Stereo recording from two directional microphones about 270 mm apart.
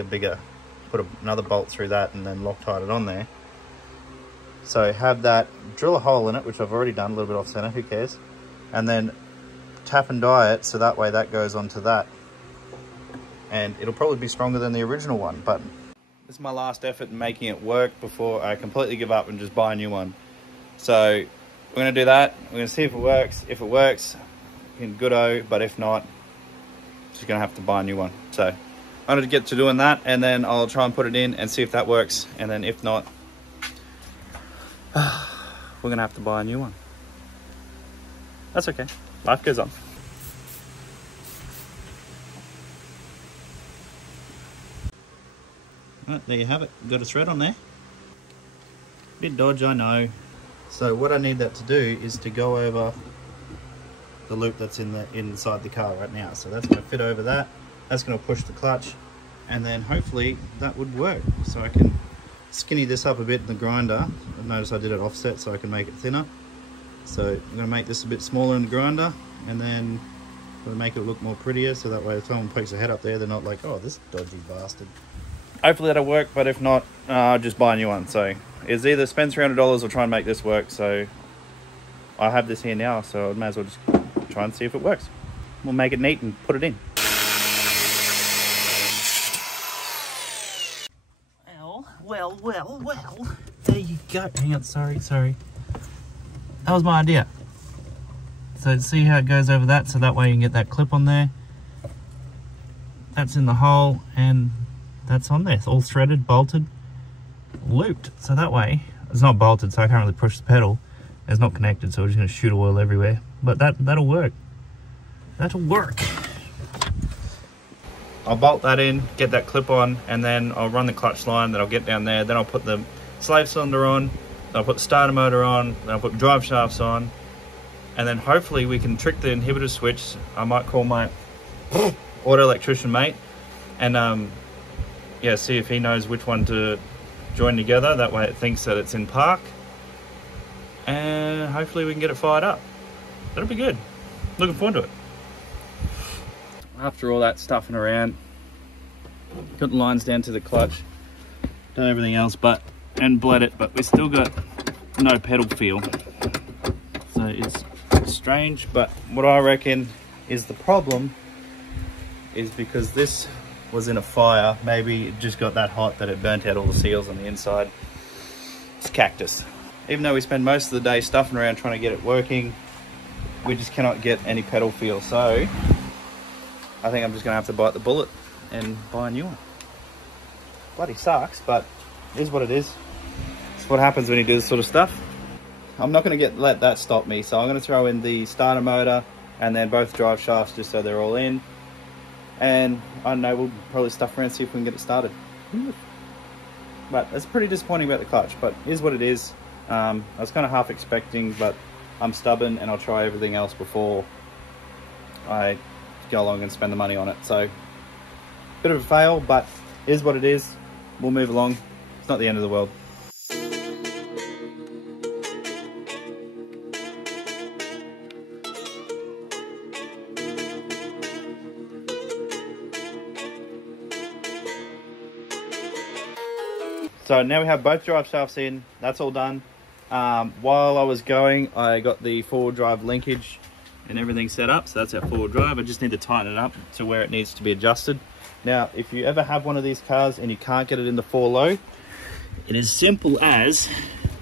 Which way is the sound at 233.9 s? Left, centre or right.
Left.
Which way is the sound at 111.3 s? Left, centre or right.
Centre.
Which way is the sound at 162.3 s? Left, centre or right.
Centre.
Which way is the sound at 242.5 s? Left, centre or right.
Right.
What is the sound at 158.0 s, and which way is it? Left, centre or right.
Speech, centre.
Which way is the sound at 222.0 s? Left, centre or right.
Centre.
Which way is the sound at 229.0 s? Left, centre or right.
Centre.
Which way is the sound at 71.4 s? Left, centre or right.
Centre.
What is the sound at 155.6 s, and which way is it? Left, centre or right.
Speech, left.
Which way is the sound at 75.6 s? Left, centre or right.
Centre.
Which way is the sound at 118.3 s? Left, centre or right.
Centre.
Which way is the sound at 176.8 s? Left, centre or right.
Centre.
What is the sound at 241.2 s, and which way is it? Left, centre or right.
Speech, centre.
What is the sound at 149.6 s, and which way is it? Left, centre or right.
Speech, centre.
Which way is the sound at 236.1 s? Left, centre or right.
Left.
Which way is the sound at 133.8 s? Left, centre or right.
Centre.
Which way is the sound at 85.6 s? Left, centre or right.
Centre.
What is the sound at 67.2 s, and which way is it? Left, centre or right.
Speech, centre.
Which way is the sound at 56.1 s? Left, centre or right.
Centre.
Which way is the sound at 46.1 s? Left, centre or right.
Right.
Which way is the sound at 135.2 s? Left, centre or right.
Centre.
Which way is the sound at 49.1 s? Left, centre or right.
Right.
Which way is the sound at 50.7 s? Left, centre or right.
Centre.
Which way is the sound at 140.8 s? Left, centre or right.
Centre.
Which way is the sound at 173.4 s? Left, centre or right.
Centre.